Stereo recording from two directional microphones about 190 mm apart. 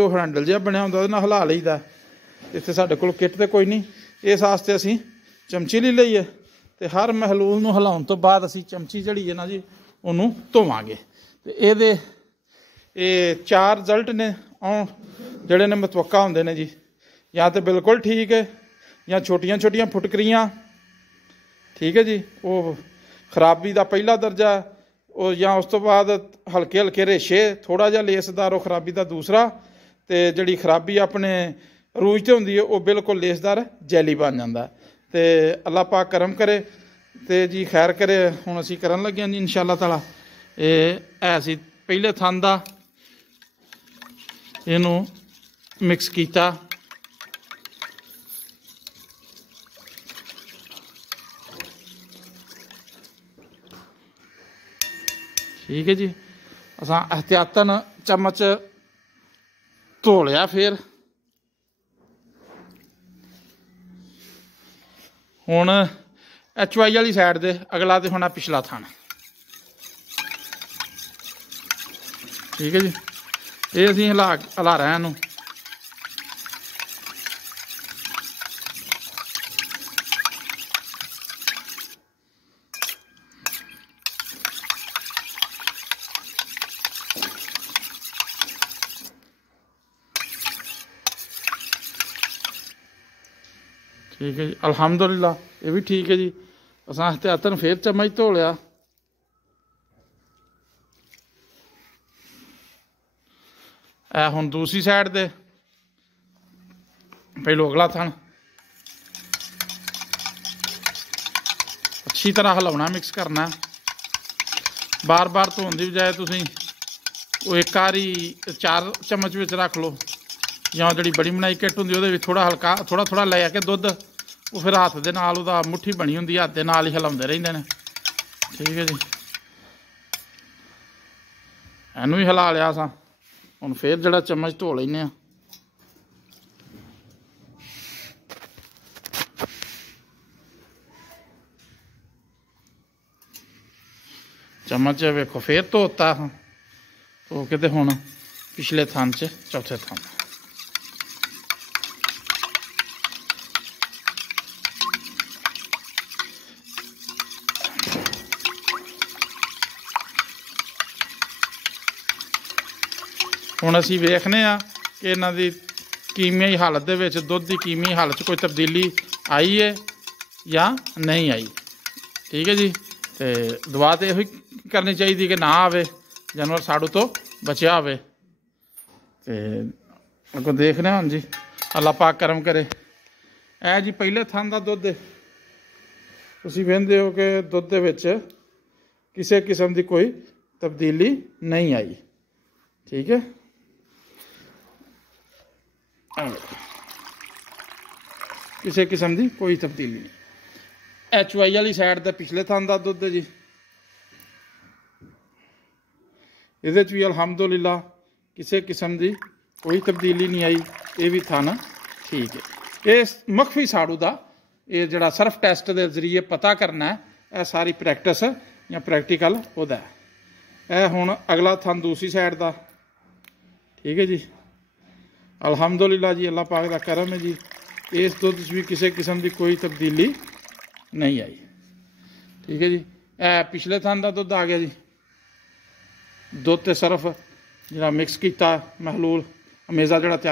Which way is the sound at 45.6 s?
Centre (ahead or behind).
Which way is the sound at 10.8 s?
15° right (ahead or behind).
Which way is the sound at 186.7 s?
15° left (ahead or behind).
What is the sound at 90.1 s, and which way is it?
Water, centre (ahead or behind).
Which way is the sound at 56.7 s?
15° right (ahead or behind).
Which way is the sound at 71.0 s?
15° left (ahead or behind).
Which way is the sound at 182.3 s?
15° left (ahead or behind).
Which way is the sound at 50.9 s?
Centre (ahead or behind).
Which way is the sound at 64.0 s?
Centre (ahead or behind).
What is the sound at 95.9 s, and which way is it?
A man's voice, centre (ahead or behind).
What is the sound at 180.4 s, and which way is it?
Speech, 15° right (ahead or behind).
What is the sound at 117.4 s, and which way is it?
Speech, 5° left (ahead or behind).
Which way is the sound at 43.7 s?
Centre (ahead or behind).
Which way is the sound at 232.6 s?
75° left (ahead or behind).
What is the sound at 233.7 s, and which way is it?
Speech, 20° left (ahead or behind).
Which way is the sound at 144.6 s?
Centre (ahead or behind).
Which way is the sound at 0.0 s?
5° right (ahead or behind).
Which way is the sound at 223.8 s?
15° left (ahead or behind).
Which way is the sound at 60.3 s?
Centre (ahead or behind).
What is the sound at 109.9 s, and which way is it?
Stir, centre (ahead or behind).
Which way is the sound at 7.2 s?
15° right (ahead or behind).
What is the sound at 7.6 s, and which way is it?
A man's voice, 25° right (ahead or behind).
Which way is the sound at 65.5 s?
Centre (ahead or behind).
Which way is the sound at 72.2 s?
Centre (ahead or behind).